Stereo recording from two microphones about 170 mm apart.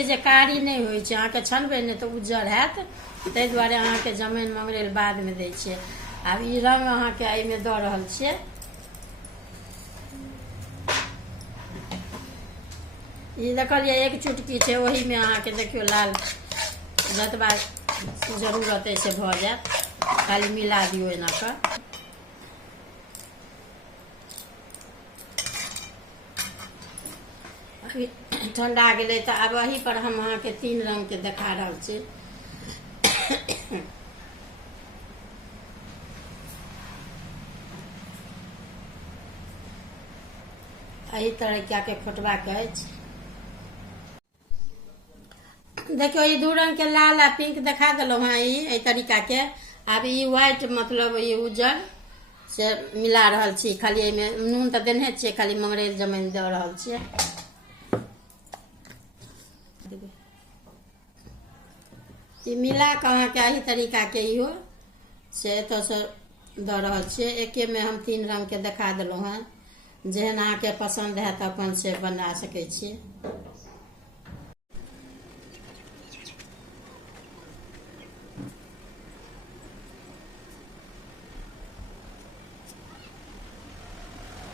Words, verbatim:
जे कारी नहीं होय छै, अहाँके छनबे नहीं तो उज्जर हैत, ताहि दुआरे अहाँके जमाइन मंगरैल बाद में दै छियै। आब ई रंग अहाँके एहिमे दऽ रहल छियै। ई देखलियै एक चुटकी छै, ओही में अहाँके देखियो लाल जतबा जरूरत है से भऽ जायत, खाली मिला दियो एना कऽ। अभी ठंडा गेलै तऽ आब एही पर हम अहाँके तीन रंग के देखा रहल छी। एही तरह के खोटबा कहै छै। देखियो ई दू रंग के लाल आ पिंक देखा देलहुँ हैं, ई तरीका के। आब ई व्हाइट मतलब ई उज्जर से मिला रहल छी। खाली एहिमे नून तऽ देने छियै, खाली मंगरैल जमाइन दऽ रहल छियै। ई मिला के अहाँके एही तरीका के इहो से एतऽ से दऽ रहल छियै। एके में हम तीन रंग के देखा देलहुँ हैं, जेहन अहाँके पसंद है तऽ अपन से बना सकै छियै।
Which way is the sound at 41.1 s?
50° right (ahead or behind).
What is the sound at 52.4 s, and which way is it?
A woman's voice, 65° right (ahead or behind).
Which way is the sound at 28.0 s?
55° right (ahead or behind).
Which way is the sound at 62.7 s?
55° right (ahead or behind).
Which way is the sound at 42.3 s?
50° right (ahead or behind).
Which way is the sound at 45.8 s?
65° right (ahead or behind).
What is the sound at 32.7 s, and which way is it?
Cough, 50° right (ahead or behind).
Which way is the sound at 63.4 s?
55° right (ahead or behind).